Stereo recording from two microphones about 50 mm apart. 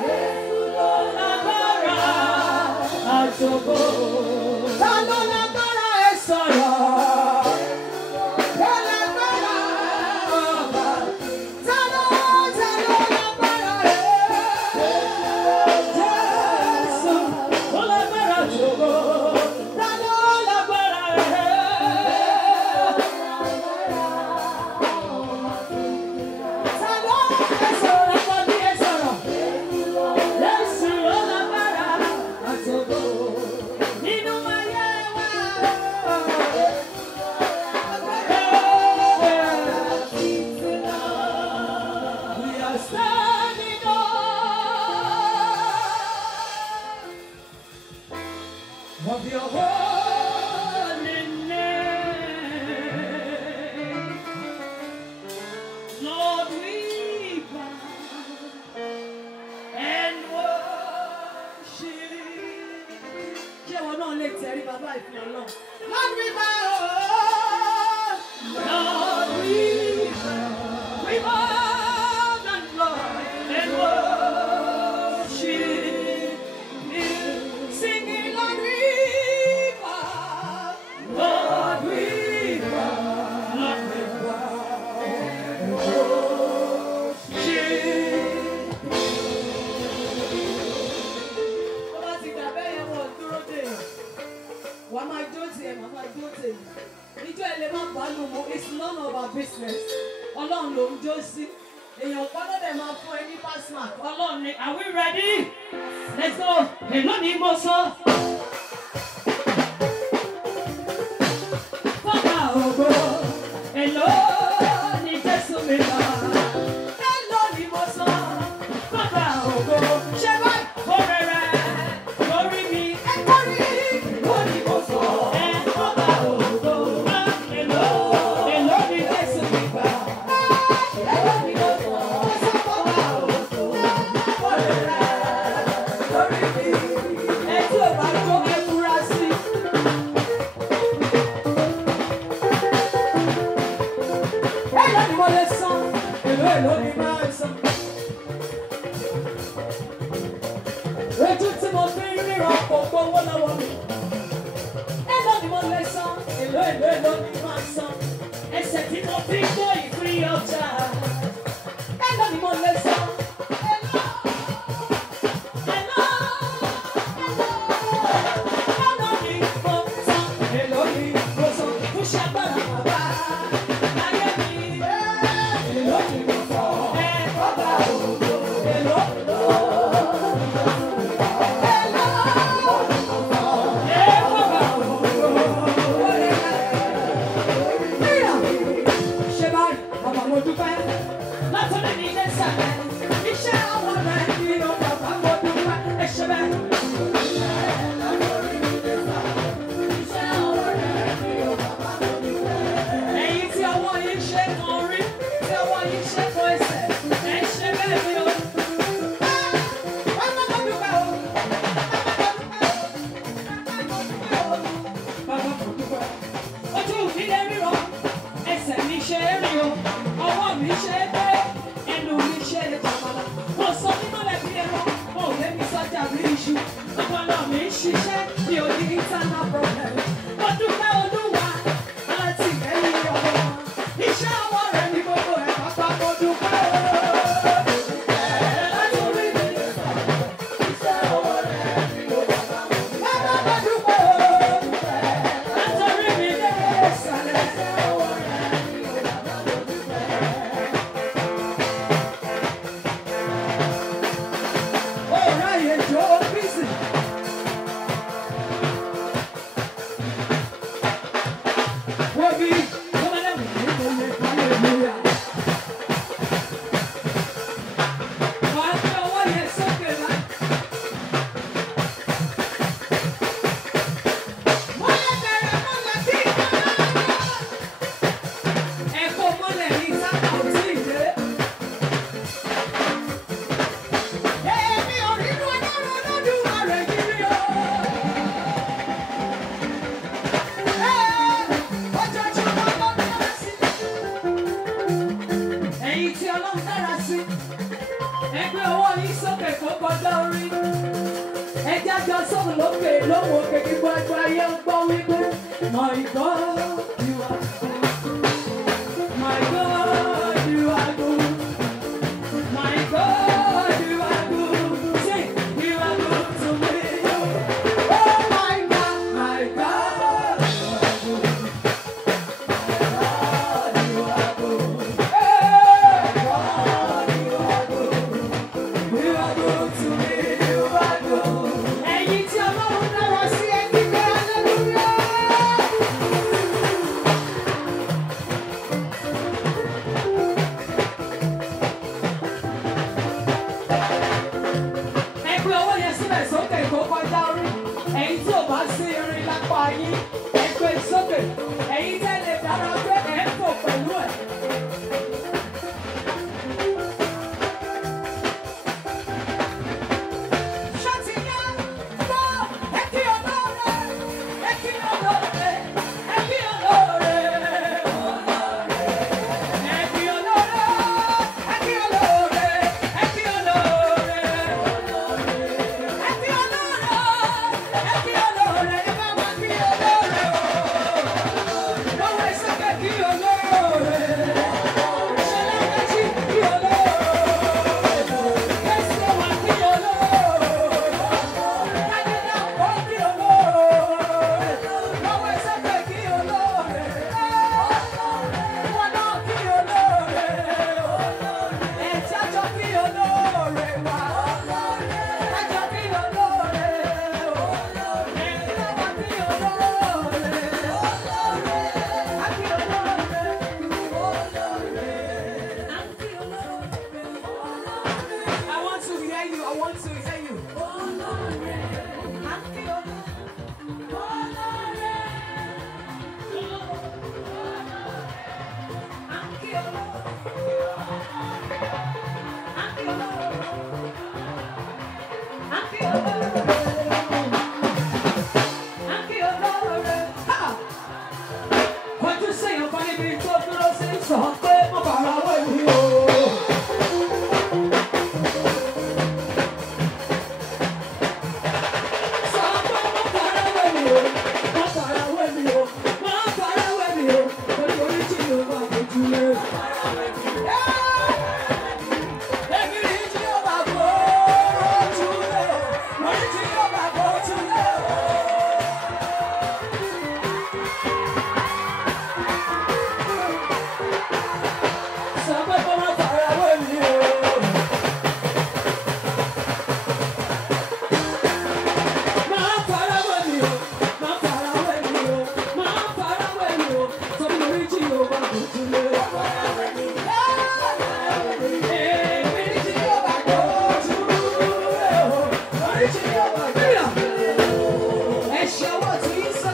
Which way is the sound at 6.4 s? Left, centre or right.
Centre.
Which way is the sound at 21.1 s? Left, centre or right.
Centre.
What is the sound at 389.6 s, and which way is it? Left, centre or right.
Music, right.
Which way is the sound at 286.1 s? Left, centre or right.
Centre.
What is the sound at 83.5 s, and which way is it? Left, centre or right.
Music, centre.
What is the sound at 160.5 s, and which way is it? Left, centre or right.
Music, left.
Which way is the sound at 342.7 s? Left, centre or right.
Centre.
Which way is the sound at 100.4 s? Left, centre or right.
Centre.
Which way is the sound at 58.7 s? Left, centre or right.
Left.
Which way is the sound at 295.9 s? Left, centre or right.
Centre.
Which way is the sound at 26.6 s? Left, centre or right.
Left.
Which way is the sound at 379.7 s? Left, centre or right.
Centre.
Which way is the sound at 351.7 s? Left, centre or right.
Left.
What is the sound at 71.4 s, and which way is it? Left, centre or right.
Music, centre.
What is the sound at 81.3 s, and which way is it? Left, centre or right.
Choir, centre.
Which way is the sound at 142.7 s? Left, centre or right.
Left.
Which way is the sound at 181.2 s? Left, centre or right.
Left.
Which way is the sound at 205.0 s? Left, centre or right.
Centre.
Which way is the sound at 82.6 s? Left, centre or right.
Centre.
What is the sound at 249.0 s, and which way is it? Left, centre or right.
Music, centre.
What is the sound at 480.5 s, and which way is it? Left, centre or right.
Music, right.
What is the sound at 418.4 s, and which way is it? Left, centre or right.
Music, right.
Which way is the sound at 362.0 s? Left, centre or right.
Right.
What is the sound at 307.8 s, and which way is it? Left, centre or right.
Music, left.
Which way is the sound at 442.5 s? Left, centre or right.
Left.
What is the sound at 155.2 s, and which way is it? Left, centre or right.
Music, centre.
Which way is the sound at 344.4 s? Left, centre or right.
Left.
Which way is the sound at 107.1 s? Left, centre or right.
Centre.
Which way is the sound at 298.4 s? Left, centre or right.
Centre.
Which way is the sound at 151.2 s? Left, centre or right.
Centre.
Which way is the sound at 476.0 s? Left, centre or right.
Centre.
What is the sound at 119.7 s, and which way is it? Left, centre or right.
Music, left.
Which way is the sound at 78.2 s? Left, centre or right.
Centre.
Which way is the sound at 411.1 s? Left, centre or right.
Centre.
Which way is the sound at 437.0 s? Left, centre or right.
Centre.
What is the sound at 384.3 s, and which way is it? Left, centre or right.
Music, centre.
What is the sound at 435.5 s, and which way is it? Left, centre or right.
Music, left.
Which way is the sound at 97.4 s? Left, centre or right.
Left.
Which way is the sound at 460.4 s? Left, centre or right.
Left.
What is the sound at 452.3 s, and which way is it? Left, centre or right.
Music, left.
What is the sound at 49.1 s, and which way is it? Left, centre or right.
Music, centre.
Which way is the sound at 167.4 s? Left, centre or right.
Left.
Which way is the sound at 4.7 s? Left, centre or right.
Centre.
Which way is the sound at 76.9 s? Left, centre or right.
Centre.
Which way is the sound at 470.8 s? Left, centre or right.
Left.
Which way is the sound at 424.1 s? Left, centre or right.
Left.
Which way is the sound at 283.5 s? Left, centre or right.
Centre.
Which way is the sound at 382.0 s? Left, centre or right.
Centre.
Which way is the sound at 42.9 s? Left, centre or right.
Left.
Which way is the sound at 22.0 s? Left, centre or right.
Left.